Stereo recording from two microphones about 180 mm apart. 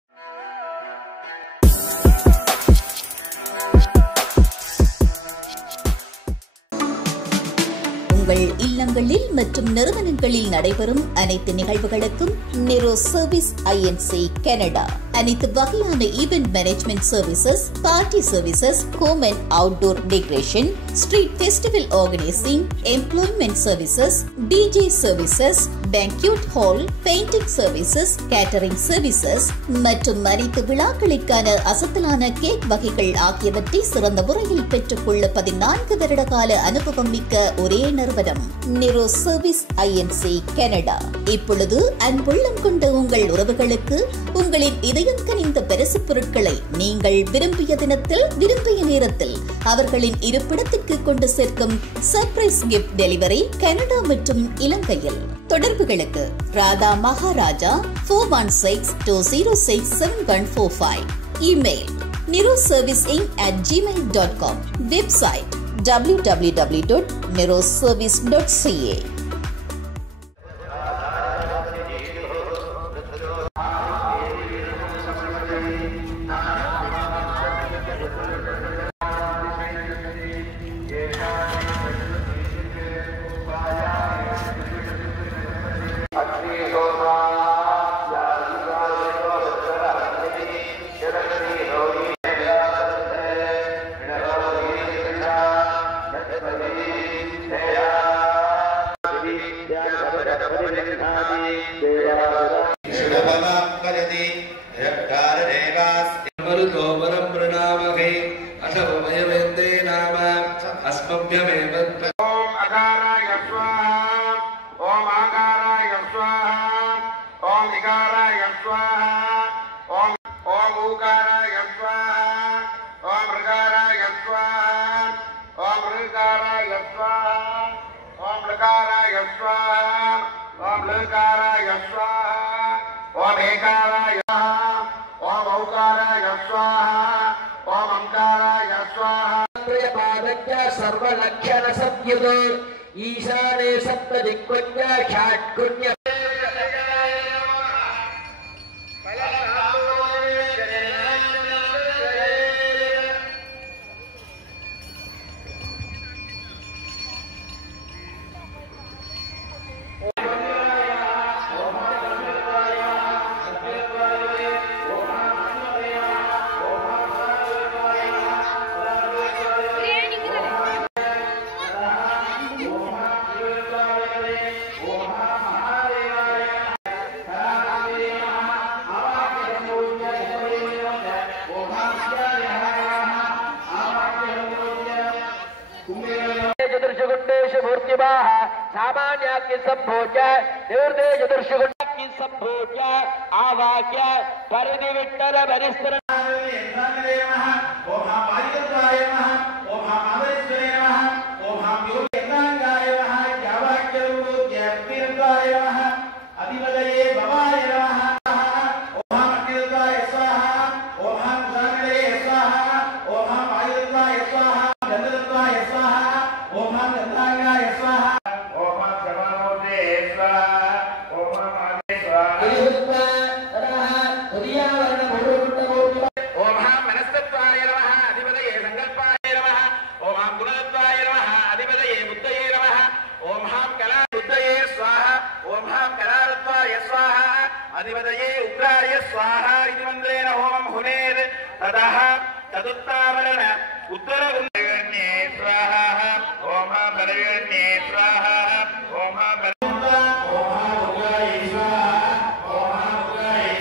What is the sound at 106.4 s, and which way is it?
Mantra, 40° right (ahead or behind).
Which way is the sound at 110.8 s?
35° right (ahead or behind).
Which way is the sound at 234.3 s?
65° right (ahead or behind).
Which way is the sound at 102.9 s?
55° right (ahead or behind).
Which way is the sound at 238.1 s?
55° right (ahead or behind).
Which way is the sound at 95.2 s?
Centre (ahead or behind).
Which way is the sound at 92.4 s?
Centre (ahead or behind).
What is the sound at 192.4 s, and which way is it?
A man's voice, 40° left (ahead or behind).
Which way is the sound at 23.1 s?
30° right (ahead or behind).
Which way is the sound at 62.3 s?
30° right (ahead or behind).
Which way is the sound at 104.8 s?
55° right (ahead or behind).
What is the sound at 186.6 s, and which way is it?
A man's voice, 5° right (ahead or behind).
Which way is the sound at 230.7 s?
35° left (ahead or behind).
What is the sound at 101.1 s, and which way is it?
Mantra, 5° left (ahead or behind).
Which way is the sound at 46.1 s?
30° right (ahead or behind).